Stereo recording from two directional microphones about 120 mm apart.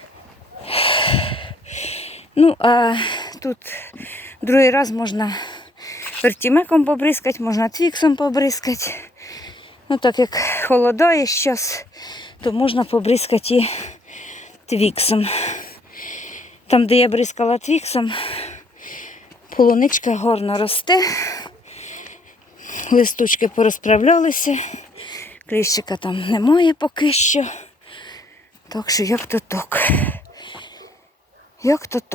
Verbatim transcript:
Ну, а тут другий раз можна вертімеком побризкати, можна твіксом побризкати. Ну, так як холодає зараз, то можна побризкати і твіксом. Там, де я бризкала твіксом, полуничка гарно росте. Листочки порозправлялися. Кліщика там немає поки що. Так що як-то так. Як-то так.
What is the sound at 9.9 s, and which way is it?
Speech, 40° left (ahead or behind).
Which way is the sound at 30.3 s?
40° left (ahead or behind).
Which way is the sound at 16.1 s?
90° left.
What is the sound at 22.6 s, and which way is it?
Speech, 90° left.